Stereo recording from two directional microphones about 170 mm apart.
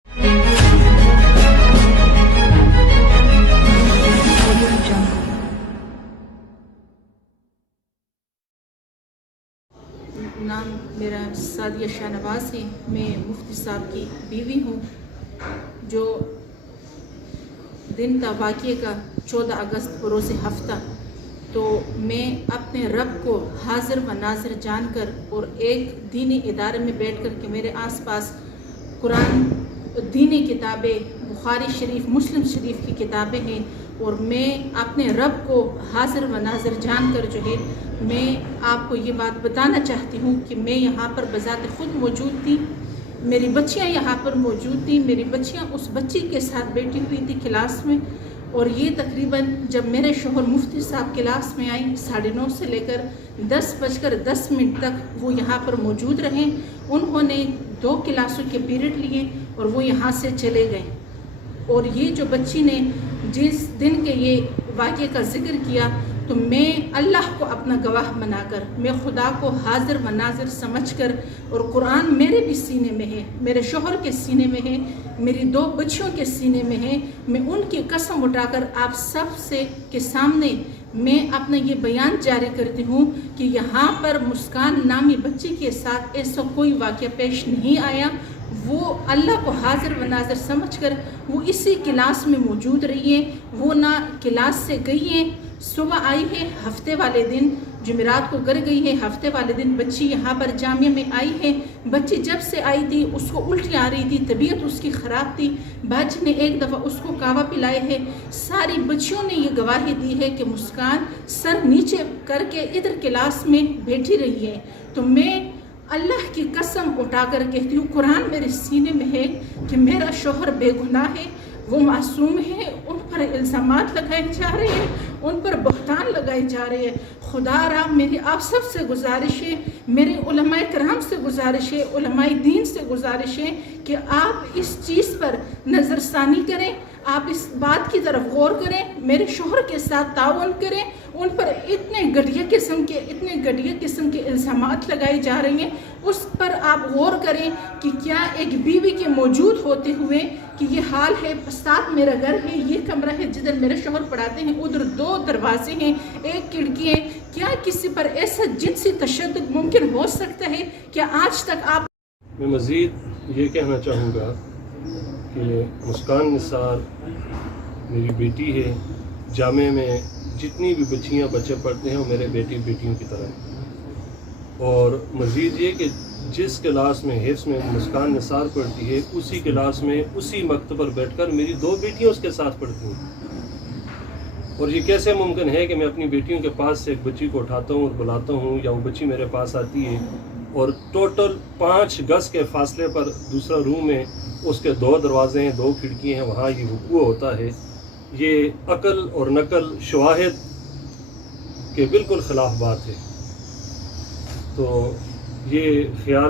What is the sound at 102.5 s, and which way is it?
A woman's voice, 15° left (ahead or behind).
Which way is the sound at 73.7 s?
10° left (ahead or behind).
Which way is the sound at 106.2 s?
10° left (ahead or behind).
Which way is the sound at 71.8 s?
15° left (ahead or behind).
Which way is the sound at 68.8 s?
10° left (ahead or behind).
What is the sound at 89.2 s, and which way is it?
A woman's voice, 50° left (ahead or behind).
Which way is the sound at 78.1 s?
15° left (ahead or behind).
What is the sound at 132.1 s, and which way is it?
A woman's voice, 10° left (ahead or behind).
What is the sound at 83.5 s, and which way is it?
A woman's voice, 15° left (ahead or behind).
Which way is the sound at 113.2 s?
10° left (ahead or behind).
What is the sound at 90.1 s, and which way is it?
A woman's voice, 15° left (ahead or behind).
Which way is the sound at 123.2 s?
15° left (ahead or behind).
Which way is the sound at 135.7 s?
15° left (ahead or behind).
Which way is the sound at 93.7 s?
15° left (ahead or behind).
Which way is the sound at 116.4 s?
10° left (ahead or behind).